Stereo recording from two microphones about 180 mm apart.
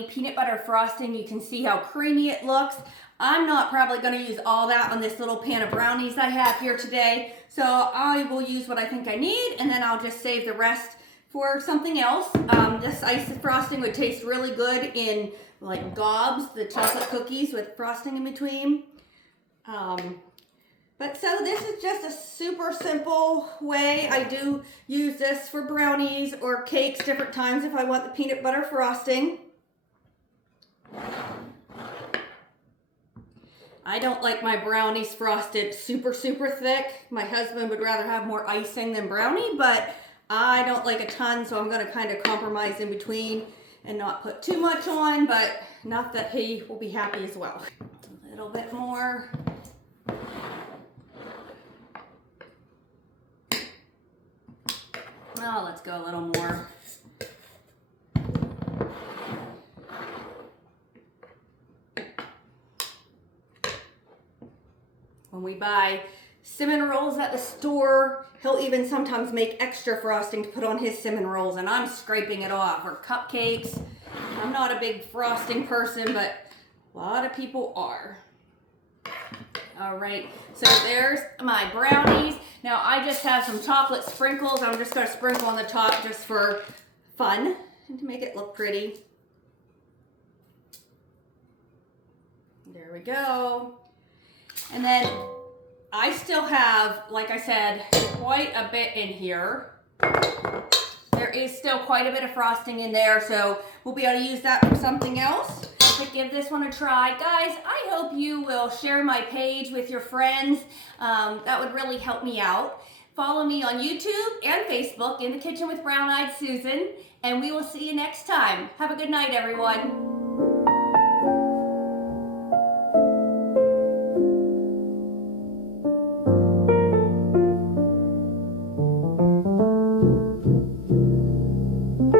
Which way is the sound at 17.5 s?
15° right (ahead or behind).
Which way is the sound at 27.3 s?
15° right (ahead or behind).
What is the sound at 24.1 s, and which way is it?
A woman's voice, 15° right (ahead or behind).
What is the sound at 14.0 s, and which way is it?
A woman's voice, 20° right (ahead or behind).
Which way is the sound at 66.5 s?
20° right (ahead or behind).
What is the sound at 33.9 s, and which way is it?
A woman's voice, 15° right (ahead or behind).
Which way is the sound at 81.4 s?
20° right (ahead or behind).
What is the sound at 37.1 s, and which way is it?
A woman's voice, 15° right (ahead or behind).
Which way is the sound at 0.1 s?
20° right (ahead or behind).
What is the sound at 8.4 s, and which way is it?
A woman's voice, 20° right (ahead or behind).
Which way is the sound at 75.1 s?
20° right (ahead or behind).